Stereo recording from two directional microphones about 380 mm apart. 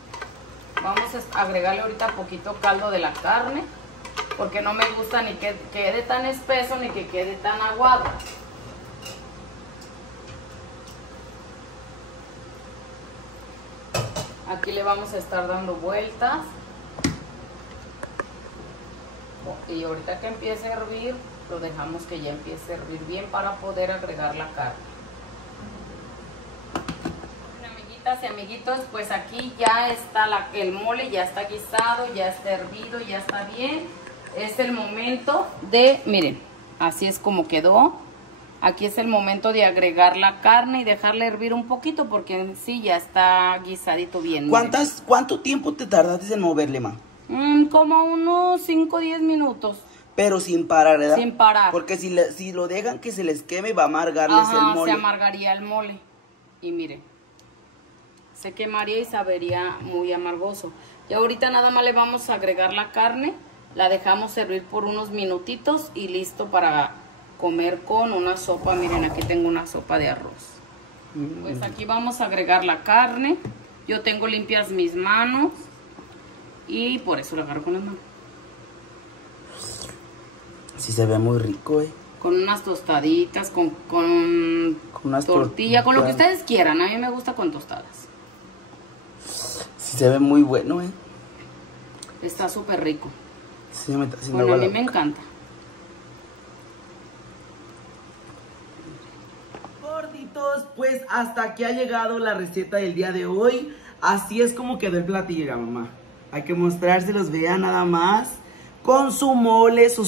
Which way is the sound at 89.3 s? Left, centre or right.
Centre.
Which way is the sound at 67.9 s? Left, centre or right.
Right.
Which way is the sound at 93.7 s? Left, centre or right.
Centre.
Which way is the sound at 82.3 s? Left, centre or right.
Right.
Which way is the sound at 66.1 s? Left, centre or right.
Right.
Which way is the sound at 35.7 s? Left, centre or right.
Centre.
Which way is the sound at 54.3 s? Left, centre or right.
Right.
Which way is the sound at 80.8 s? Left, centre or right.
Centre.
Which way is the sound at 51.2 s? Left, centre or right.
Right.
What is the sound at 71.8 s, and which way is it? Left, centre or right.
A woman's voice, centre.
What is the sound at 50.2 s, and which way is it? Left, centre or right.
Speech, centre.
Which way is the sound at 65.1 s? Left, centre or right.
Centre.